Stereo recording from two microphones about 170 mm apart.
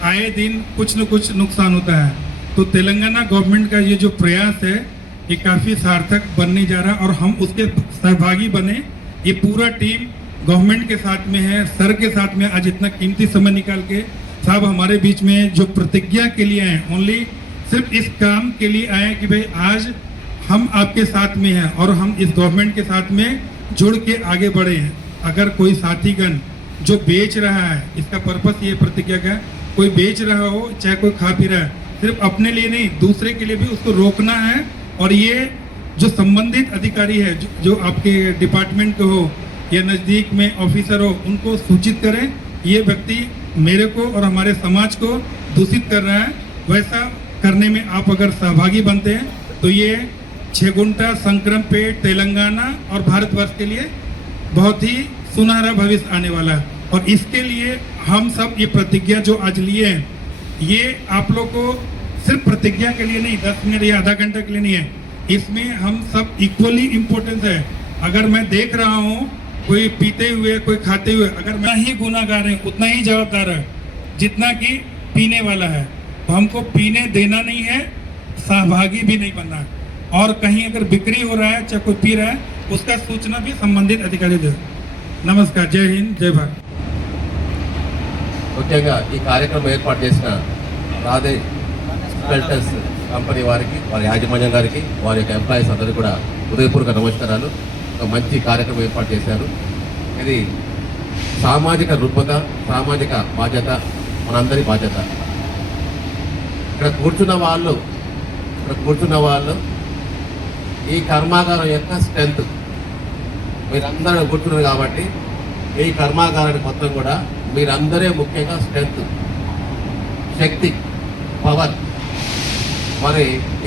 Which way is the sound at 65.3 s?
60° right (ahead or behind).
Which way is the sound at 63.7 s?
55° right (ahead or behind).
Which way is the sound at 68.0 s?
55° right (ahead or behind).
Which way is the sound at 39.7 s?
55° right (ahead or behind).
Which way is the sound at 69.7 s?
55° right (ahead or behind).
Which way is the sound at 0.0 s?
55° right (ahead or behind).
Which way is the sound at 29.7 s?
55° right (ahead or behind).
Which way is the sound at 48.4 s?
55° right (ahead or behind).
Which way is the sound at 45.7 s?
55° right (ahead or behind).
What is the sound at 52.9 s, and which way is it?
Speech, 50° right (ahead or behind).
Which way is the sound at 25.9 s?
55° right (ahead or behind).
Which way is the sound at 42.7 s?
55° right (ahead or behind).